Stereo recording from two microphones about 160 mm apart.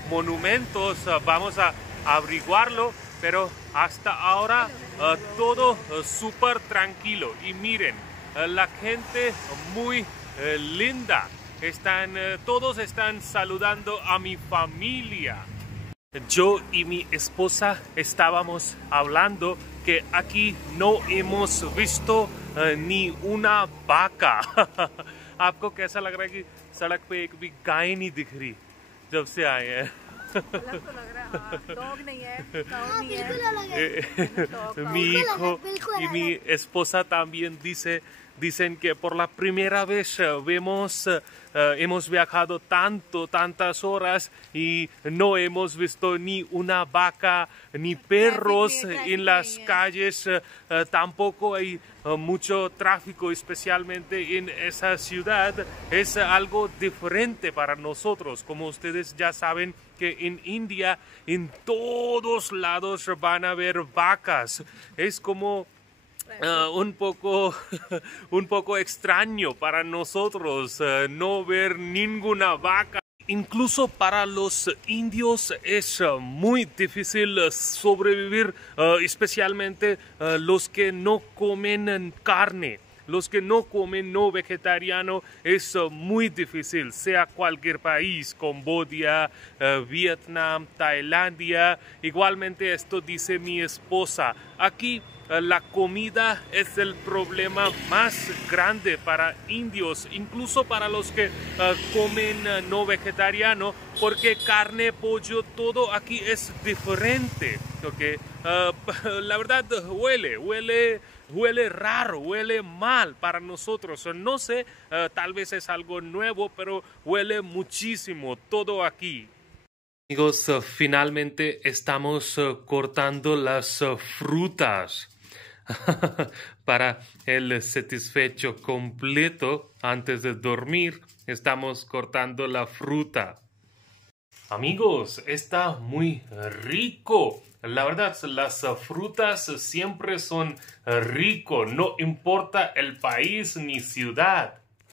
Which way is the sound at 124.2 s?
10° right (ahead or behind).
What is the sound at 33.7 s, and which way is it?
Speech, 5° left (ahead or behind).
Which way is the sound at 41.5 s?
5° left (ahead or behind).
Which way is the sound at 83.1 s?
Centre (ahead or behind).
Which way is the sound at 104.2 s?
5° left (ahead or behind).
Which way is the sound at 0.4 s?
5° right (ahead or behind).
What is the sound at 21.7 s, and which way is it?
Speech, centre (ahead or behind).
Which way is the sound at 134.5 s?
5° left (ahead or behind).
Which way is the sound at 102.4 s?
Centre (ahead or behind).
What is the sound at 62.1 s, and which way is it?
Speech, centre (ahead or behind).